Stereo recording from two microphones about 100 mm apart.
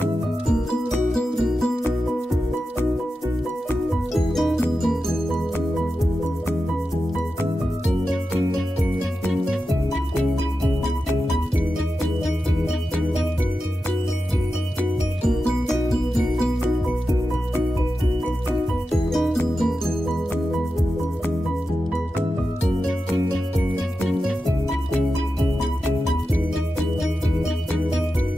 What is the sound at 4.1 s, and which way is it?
Music, centre (ahead or behind).